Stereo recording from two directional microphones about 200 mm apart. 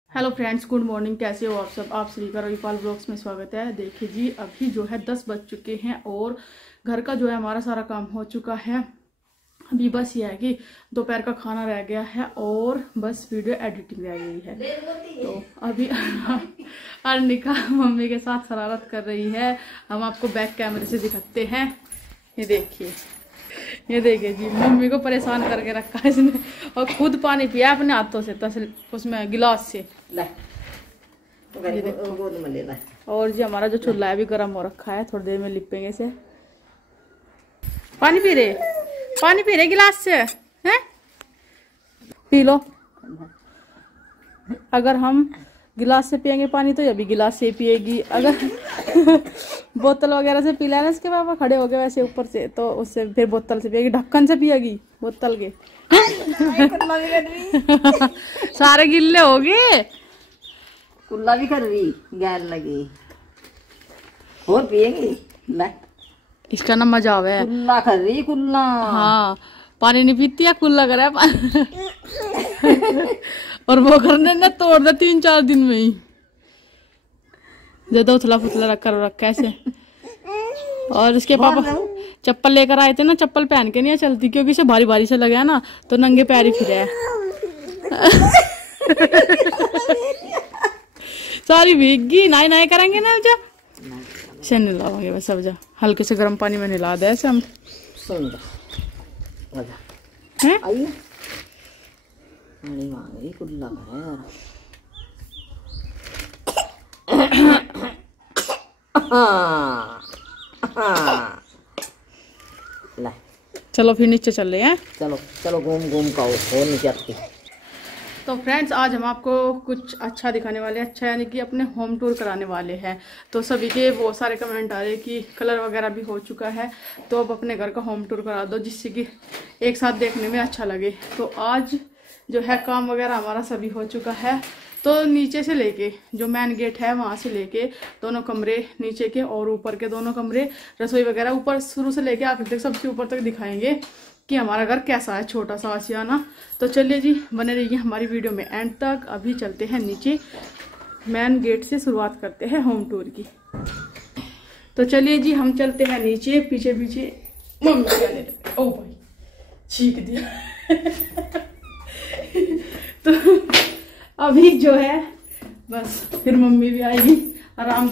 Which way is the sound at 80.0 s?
10° left (ahead or behind).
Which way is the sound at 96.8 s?
25° left (ahead or behind).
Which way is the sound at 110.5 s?
15° right (ahead or behind).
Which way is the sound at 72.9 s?
20° left (ahead or behind).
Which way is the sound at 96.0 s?
25° left (ahead or behind).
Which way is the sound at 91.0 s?
30° left (ahead or behind).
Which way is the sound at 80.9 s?
35° left (ahead or behind).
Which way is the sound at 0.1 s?
Centre (ahead or behind).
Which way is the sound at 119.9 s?
5° left (ahead or behind).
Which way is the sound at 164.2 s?
5° left (ahead or behind).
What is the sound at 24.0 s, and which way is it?
Speech, 5° left (ahead or behind).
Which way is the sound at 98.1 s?
Centre (ahead or behind).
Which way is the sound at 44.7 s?
10° left (ahead or behind).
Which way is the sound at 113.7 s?
25° left (ahead or behind).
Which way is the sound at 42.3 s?
10° left (ahead or behind).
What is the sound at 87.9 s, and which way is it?
Speech, 20° left (ahead or behind).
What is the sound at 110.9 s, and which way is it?
Speech, 5° left (ahead or behind).